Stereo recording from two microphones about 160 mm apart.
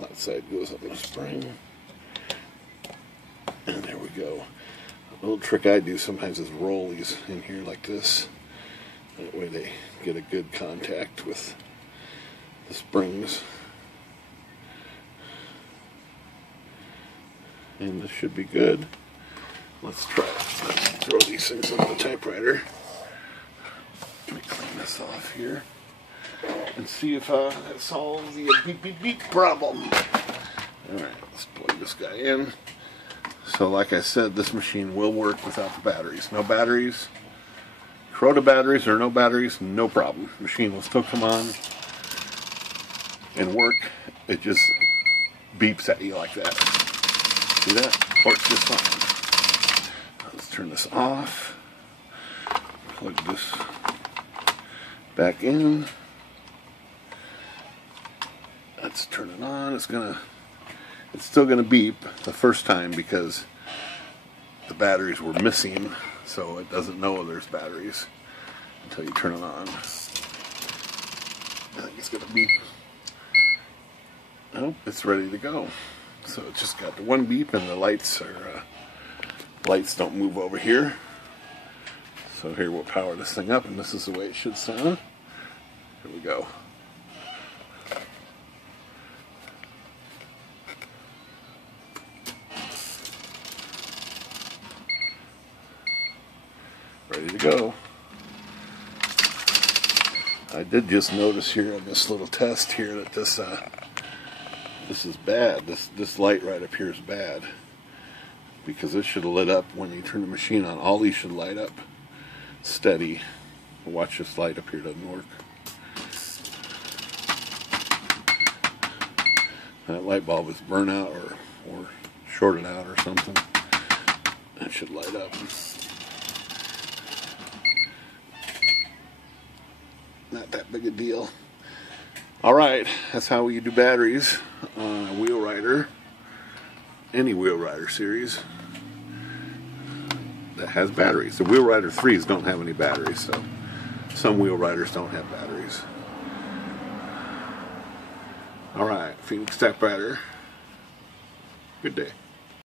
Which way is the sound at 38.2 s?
10° left (ahead or behind).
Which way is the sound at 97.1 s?
5° left (ahead or behind).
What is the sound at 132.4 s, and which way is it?
Speech, 10° left (ahead or behind).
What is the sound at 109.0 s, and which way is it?
Speech, 10° left (ahead or behind).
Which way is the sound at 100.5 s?
15° left (ahead or behind).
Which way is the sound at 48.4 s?
25° left (ahead or behind).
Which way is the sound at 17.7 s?
10° left (ahead or behind).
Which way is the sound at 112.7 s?
15° left (ahead or behind).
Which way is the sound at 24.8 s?
20° left (ahead or behind).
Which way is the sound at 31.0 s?
25° left (ahead or behind).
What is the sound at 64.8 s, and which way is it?
Speech, 15° left (ahead or behind).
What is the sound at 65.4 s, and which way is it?
Speech, 15° left (ahead or behind).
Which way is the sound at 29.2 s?
15° left (ahead or behind).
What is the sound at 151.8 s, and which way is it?
Speech, 15° left (ahead or behind).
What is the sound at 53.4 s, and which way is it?
Speech, 10° left (ahead or behind).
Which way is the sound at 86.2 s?
20° left (ahead or behind).